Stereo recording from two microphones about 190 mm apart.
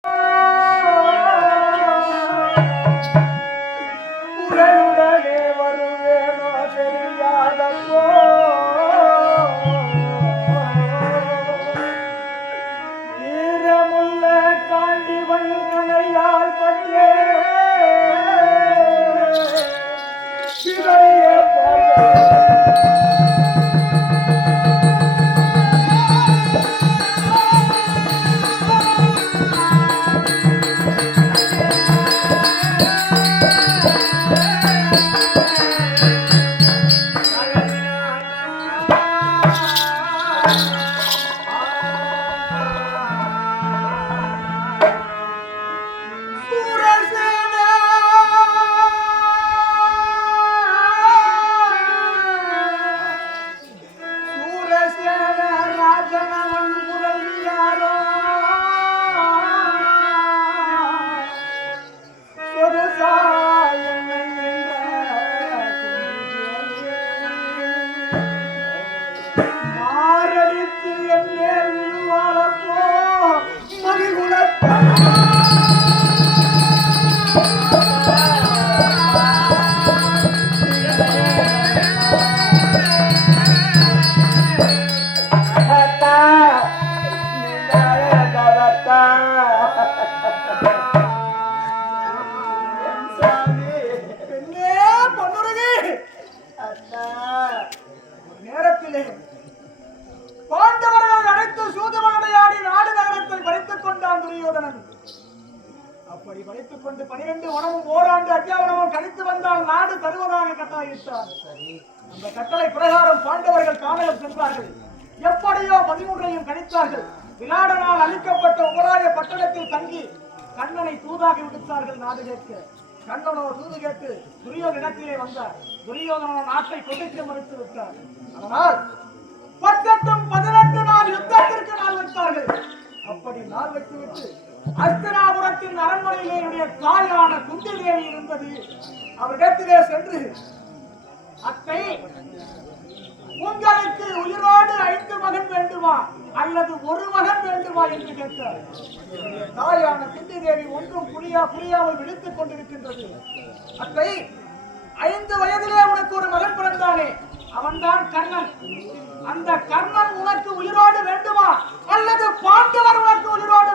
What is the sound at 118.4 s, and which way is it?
A woman's voice, centre (ahead or behind).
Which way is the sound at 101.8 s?
Centre (ahead or behind).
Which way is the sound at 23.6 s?
15° left (ahead or behind).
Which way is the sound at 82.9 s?
15° left (ahead or behind).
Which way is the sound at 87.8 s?
5° right (ahead or behind).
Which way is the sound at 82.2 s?
15° left (ahead or behind).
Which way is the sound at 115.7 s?
5° right (ahead or behind).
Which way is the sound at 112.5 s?
Centre (ahead or behind).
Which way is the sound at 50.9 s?
5° right (ahead or behind).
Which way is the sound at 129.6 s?
Centre (ahead or behind).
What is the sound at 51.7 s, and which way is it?
Music, 15° left (ahead or behind).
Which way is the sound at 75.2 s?
5° right (ahead or behind).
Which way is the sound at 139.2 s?
Centre (ahead or behind).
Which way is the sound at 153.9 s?
Centre (ahead or behind).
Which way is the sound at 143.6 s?
Centre (ahead or behind).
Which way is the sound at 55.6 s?
15° left (ahead or behind).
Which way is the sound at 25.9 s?
Centre (ahead or behind).